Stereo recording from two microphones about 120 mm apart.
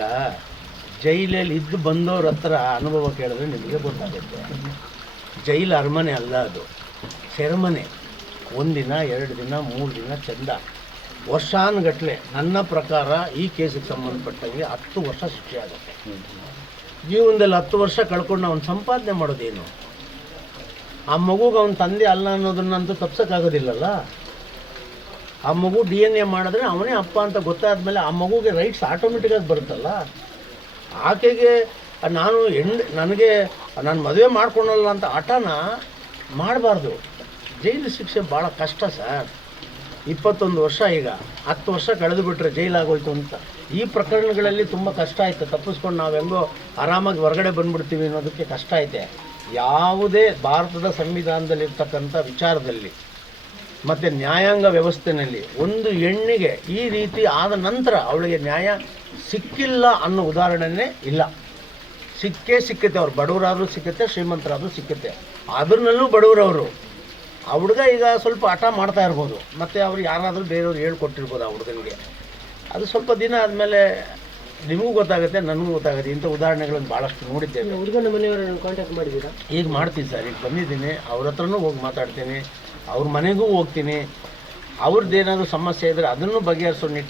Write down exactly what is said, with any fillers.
ಜೈಲಲ್ಲಿ ಇದ್ದು ಬಂದವ್ರ ಹತ್ರ ಅನುಭವ ಕೇಳಿದ್ರೆ ನಿಮಗೆ ಗೊತ್ತಾಗುತ್ತೆ. ಜೈಲು ಅರಮನೆ ಅಲ್ಲ, ಅದು ಸೆರೆಮನೆ. ಒಂದಿನ ಎರಡು ದಿನ ಮೂರು ದಿನ ಚಂದ, ವರ್ಷಾನುಗಟ್ಟಲೆ. ನನ್ನ ಪ್ರಕಾರ ಈ ಕೇಸಿಗೆ ಸಂಬಂಧಪಟ್ಟಂಗೆ ಹತ್ತು ವರ್ಷ ಶಿಕ್ಷೆ ಆಗುತ್ತೆ. ಜೀವನದಲ್ಲಿ ಹತ್ತು ವರ್ಷ ಕಳ್ಕೊಂಡು ಅವನು ಸಂಪಾದನೆ ಮಾಡೋದೇನು? ಆ ಮಗುಗೆ ಅವನ ತಂದೆ ಅಲ್ಲ ಅನ್ನೋದನ್ನಂತೂ ತಪ್ಸೋಕ್ಕಾಗೋದಿಲ್ಲಲ್ಲ. ಆ ಮಗು ಡಿ ಎನ್ ಎ ಮಾಡಿದ್ರೆ ಅವನೇ ಅಪ್ಪ ಅಂತ ಗೊತ್ತಾದ್ಮೇಲೆ ಆ ಮಗುಗೆ ರೈಟ್ಸ್ ಆಟೋಮೆಟಿಕಾಗಿ ಬರುತ್ತಲ್ಲ. ಆಕೆಗೆ ನಾನು ಹೆಣ್ಣು ನನಗೆ ನಾನು ಮದುವೆ ಮಾಡ್ಕೊಳಲ್ಲ ಅಂತ ಹಠನ ಮಾಡಬಾರ್ದು. ಜೈಲು ಶಿಕ್ಷೆ ಭಾಳ ಕಷ್ಟ ಸರ್. ಇಪ್ಪತ್ತೊಂದು ವರ್ಷ, ಈಗ ಹತ್ತು ವರ್ಷ ಕಳೆದು ಬಿಟ್ಟರೆ ಜೈಲಾಗೋಯ್ತು ಅಂತ. ಈ ಪ್ರಕರಣಗಳಲ್ಲಿ ತುಂಬ ಕಷ್ಟ ಆಯಿತು. ತಪ್ಪಿಸ್ಕೊಂಡು ನಾವು ಹೆಂಗೋ ಆರಾಮಾಗಿ ಹೊರಗಡೆ ಬಂದುಬಿಡ್ತೀವಿ ಅನ್ನೋದಕ್ಕೆ ಕಷ್ಟ ಐತೆ. ಯಾವುದೇ ಭಾರತದ ಸಂವಿಧಾನದಲ್ಲಿರ್ತಕ್ಕಂಥ ವಿಚಾರದಲ್ಲಿ ಮತ್ತು ನ್ಯಾಯಾಂಗ ವ್ಯವಸ್ಥೆಯಲ್ಲಿ ಒಂದು ಹೆಣ್ಣಿಗೆ ಈ ರೀತಿ ಆದ ನಂತರ ಅವಳಿಗೆ ನ್ಯಾಯ ಸಿಕ್ಕಿಲ್ಲ ಅನ್ನೋ ಉದಾಹರಣೆನೇ ಇಲ್ಲ. ಸಿಕ್ಕೇ ಸಿಕ್ಕತ್ತೆ. ಅವ್ರು ಬಡವರಾದರೂ ಸಿಕ್ಕತ್ತೆ, ಶ್ರೀಮಂತರಾದರೂ ಸಿಕ್ಕತ್ತೆ. ಅದ್ರನ್ನಲ್ಲೂ ಬಡವರವರು. ಆ ಹುಡುಗ ಈಗ ಸ್ವಲ್ಪ ಹಠ ಮಾಡ್ತಾ ಇರ್ಬೋದು, ಮತ್ತು ಅವ್ರು ಯಾರಾದರೂ ಬೇರೆಯವ್ರು ಹೇಳ್ಕೊಟ್ಟಿರ್ಬೋದು ಆ ಹುಡುಗನಿಗೆ. ಅದು ಸ್ವಲ್ಪ ದಿನ ಆದಮೇಲೆ ನಿಮಗೂ ಗೊತ್ತಾಗುತ್ತೆ, ನನಗೂ ಗೊತ್ತಾಗುತ್ತೆ. ಇಂಥ ಉದಾಹರಣೆಗಳನ್ನು ಭಾಳಷ್ಟು ನೋಡಿದ್ದೇವೆ. ಹುಡುಗನ ಮನೆಯವರನ್ನು ಕಾಂಟ್ಯಾಕ್ಟ್ ಮಾಡಿದ್ದೀರಾ? ಈಗ ಮಾಡ್ತೀನಿ ಸರ್. ಈಗ ಬಂದಿದ್ದೀನಿ, ಅವ್ರ ಹತ್ರನೂ ಹೋಗಿ ಮಾತಾಡ್ತೀನಿ, ಅವ್ರ ಮನೆಗೂ ಹೋಗ್ತೀನಿ. ಅವ್ರದ್ದೇನಾದರೂ ಸಮಸ್ಯೆ ಇದ್ದರೆ ಅದನ್ನು ಬಗೆಹರಿಸೋ ನಿಟ್ಟಿನಲ್ಲಿ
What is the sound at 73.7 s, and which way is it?
Speech, centre (ahead or behind).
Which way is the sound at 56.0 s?
Centre (ahead or behind).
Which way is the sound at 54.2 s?
10° left (ahead or behind).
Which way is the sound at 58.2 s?
10° right (ahead or behind).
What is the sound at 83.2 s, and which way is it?
Speech, centre (ahead or behind).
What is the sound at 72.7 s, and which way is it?
Speech, 10° left (ahead or behind).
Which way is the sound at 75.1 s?
10° left (ahead or behind).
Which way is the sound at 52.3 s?
15° left (ahead or behind).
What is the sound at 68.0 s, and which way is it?
Speech, 15° left (ahead or behind).